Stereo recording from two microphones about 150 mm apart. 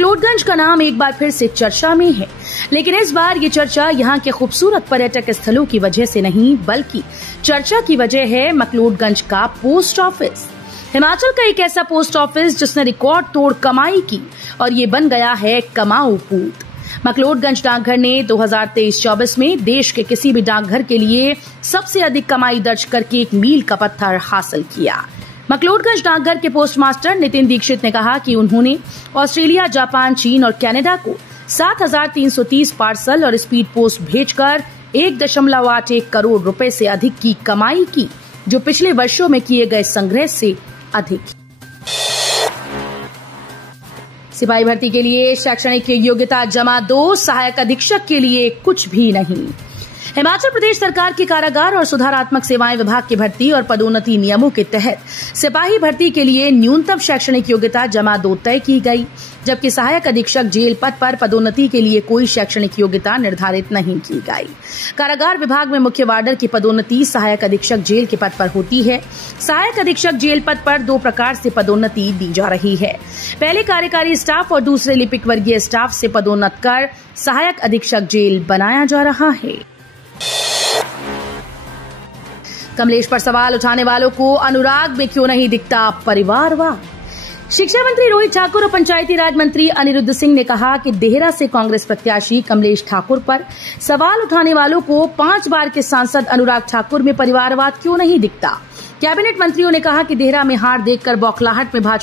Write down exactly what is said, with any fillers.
लोटगंज का नाम एक बार फिर से चर्चा में है, लेकिन इस बार ये चर्चा यहाँ के खूबसूरत पर्यटक स्थलों की वजह से नहीं, बल्कि चर्चा की वजह है मकलोडगंज का पोस्ट ऑफिस। हिमाचल का एक ऐसा पोस्ट ऑफिस जिसने रिकॉर्ड तोड़ कमाई की और ये बन गया है कमाऊ पूत। मकलोडगंज डाकघर ने दो हज़ार तेईस चौबीस में देश के किसी भी डाकघर के लिए सबसे अधिक कमाई दर्ज करके एक मील का पत्थर हासिल किया। मकलोडगंज डाकघर के पोस्टमास्टर नितिन दीक्षित ने कहा कि उन्होंने ऑस्ट्रेलिया, जापान, चीन और कनाडा को सात हजार तीन सौ तीस पार्सल और स्पीड पोस्ट भेजकर एक दशमलव आठ एक करोड़ रुपए से अधिक की कमाई की, जो पिछले वर्षों में किए गए संग्रह से अधिक। सिपाही भर्ती के लिए शैक्षणिक योग्यता जमा दो, सहायक अधीक्षक के लिए कुछ भी नहीं। हिमाचल प्रदेश सरकार के कारागार और सुधारात्मक सेवाएं विभाग की भर्ती और पदोन्नति नियमों के तहत सिपाही भर्ती के लिए न्यूनतम शैक्षणिक योग्यता जमा दो तय की गई, जबकि सहायक अधीक्षक जेल पद पर पदोन्नति के लिए कोई शैक्षणिक योग्यता निर्धारित नहीं की गई। कारागार विभाग में मुख्य वार्डर की पदोन्नति सहायक अधीक्षक जेल के पद पर होती है। सहायक अधीक्षक जेल पद पर दो प्रकार से पदोन्नति दी जा रही है। पहले कार्यकारी स्टाफ और दूसरे लिपिक वर्गीय स्टाफ से पदोन्नत कर सहायक अधीक्षक जेल बनाया जा रहा है। कमलेश पर सवाल उठाने वालों को अनुराग में क्यों नहीं दिखता परिवारवाद। शिक्षा मंत्री रोहित ठाकुर और पंचायती राज मंत्री अनिरुद्ध सिंह ने कहा कि देहरा से कांग्रेस प्रत्याशी कमलेश ठाकुर पर सवाल उठाने वालों को पांच बार के सांसद अनुराग ठाकुर में परिवारवाद क्यों नहीं दिखता। कैबिनेट मंत्रियों ने कहा कि देहरा में हार देखकर बौखलाहट में भाजपा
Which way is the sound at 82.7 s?
15° left (ahead or behind).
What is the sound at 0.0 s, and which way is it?
A woman's voice, 15° left (ahead or behind).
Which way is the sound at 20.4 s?
15° left (ahead or behind).